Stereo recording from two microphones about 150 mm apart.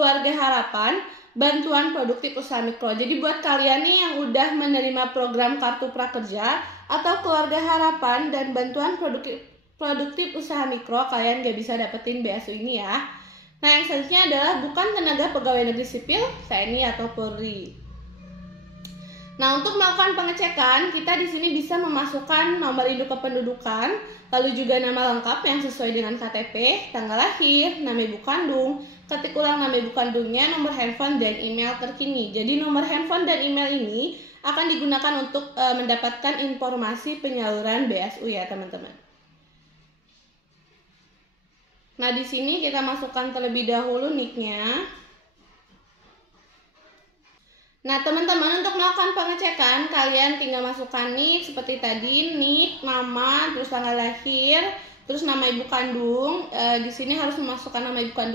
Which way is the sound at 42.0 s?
20° right (ahead or behind).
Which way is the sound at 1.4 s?
20° right (ahead or behind).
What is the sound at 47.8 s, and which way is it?
A woman's voice, 20° right (ahead or behind).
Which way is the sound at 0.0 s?
20° right (ahead or behind).